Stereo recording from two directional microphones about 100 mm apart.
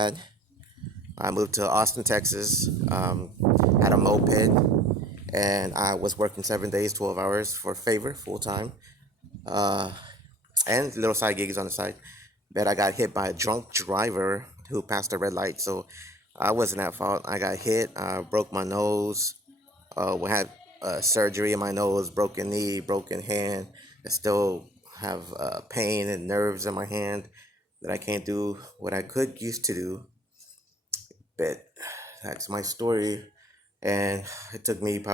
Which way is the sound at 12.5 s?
35° right (ahead or behind).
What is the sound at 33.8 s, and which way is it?
Speech, 35° right (ahead or behind).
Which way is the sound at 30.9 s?
30° right (ahead or behind).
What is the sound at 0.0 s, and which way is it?
Speech, 50° right (ahead or behind).